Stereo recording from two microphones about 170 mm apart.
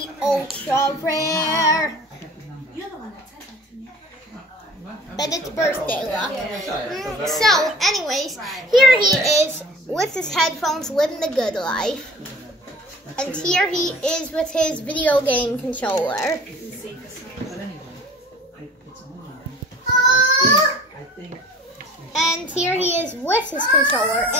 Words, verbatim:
Ultra rare. But it's birthday luck. Mm, so, anyways, here he is with his headphones living the good life. And here he is with his video game controller. And here he is with his controller.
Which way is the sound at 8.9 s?
25° right (ahead or behind).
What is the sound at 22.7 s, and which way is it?
A child's voice, 10° right (ahead or behind).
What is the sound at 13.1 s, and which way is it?
A child's voice, 5° left (ahead or behind).